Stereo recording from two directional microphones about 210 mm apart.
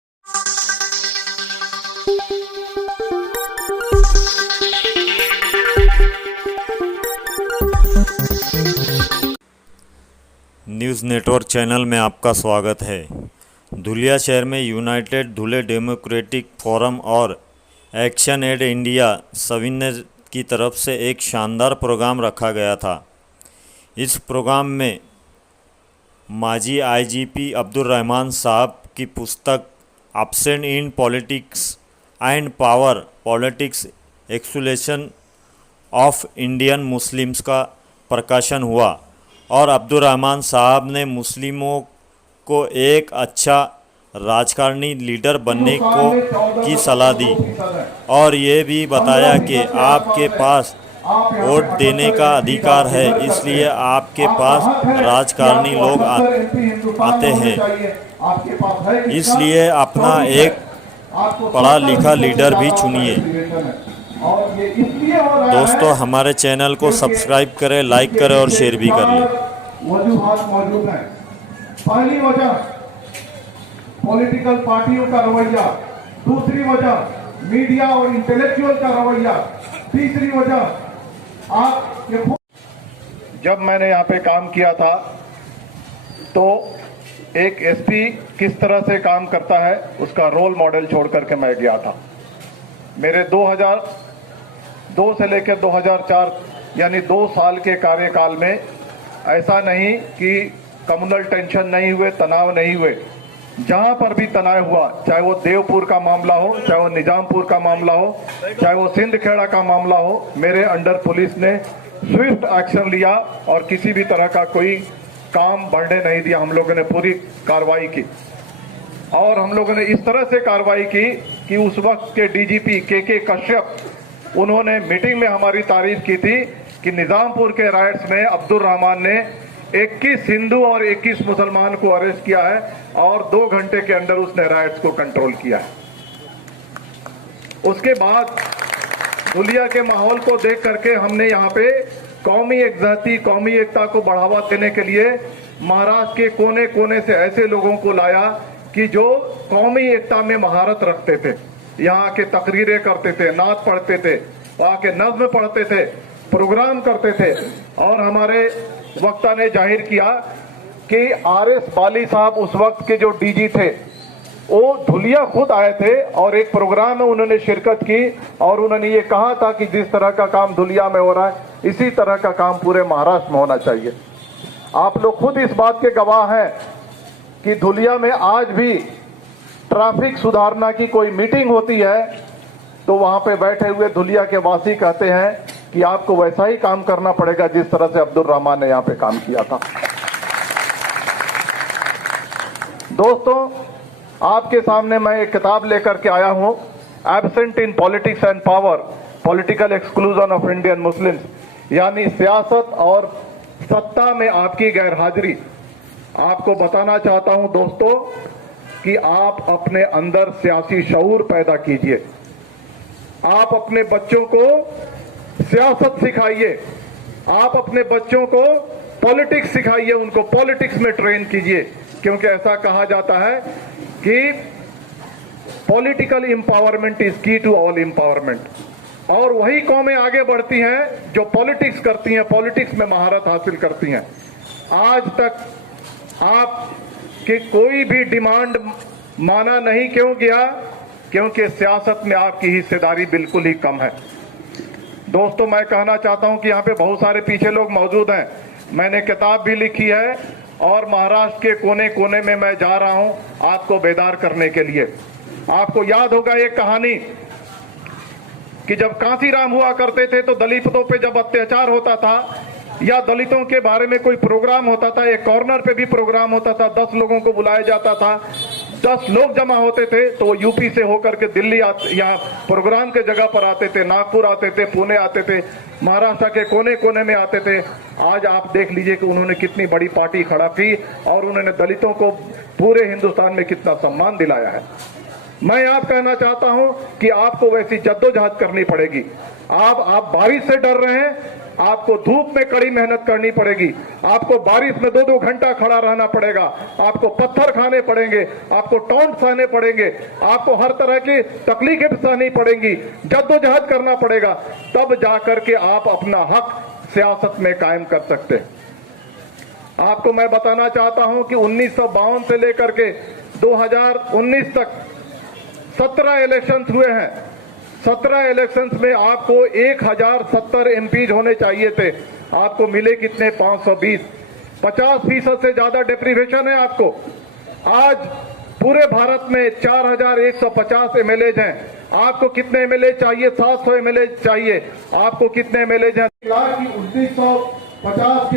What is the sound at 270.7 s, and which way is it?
A man's voice, 45° right (ahead or behind).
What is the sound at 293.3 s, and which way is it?
A man's voice, 50° right (ahead or behind).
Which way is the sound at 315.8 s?
55° right (ahead or behind).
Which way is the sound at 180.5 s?
20° left (ahead or behind).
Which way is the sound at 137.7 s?
50° right (ahead or behind).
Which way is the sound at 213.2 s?
55° right (ahead or behind).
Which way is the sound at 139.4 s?
50° right (ahead or behind).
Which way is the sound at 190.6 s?
10° right (ahead or behind).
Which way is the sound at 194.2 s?
15° left (ahead or behind).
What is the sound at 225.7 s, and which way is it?
A man's voice, 55° right (ahead or behind).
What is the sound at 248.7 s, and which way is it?
A man's voice, 45° right (ahead or behind).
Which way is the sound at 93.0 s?
40° right (ahead or behind).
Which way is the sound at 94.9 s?
45° right (ahead or behind).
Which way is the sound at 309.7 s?
50° right (ahead or behind).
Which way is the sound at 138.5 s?
45° left (ahead or behind).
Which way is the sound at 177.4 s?
20° left (ahead or behind).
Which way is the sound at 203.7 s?
50° right (ahead or behind).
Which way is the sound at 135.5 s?
50° right (ahead or behind).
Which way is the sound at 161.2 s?
25° right (ahead or behind).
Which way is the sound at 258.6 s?
45° right (ahead or behind).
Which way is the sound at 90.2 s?
40° right (ahead or behind).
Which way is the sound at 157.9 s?
50° right (ahead or behind).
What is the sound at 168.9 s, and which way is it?
A man's voice, 10° right (ahead or behind).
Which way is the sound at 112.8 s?
40° right (ahead or behind).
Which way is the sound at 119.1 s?
45° right (ahead or behind).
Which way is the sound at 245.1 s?
45° right (ahead or behind).